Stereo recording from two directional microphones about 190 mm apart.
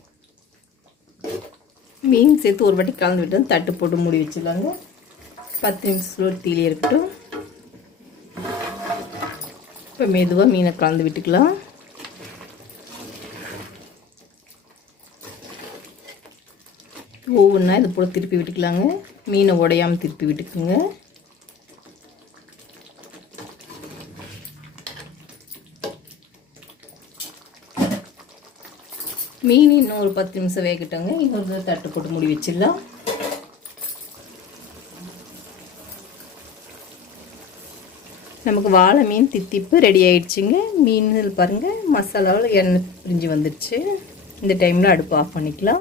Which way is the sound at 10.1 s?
60° left (ahead or behind).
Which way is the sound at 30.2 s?
60° left (ahead or behind).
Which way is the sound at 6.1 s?
60° left (ahead or behind).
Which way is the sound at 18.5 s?
60° left (ahead or behind).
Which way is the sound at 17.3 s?
60° left (ahead or behind).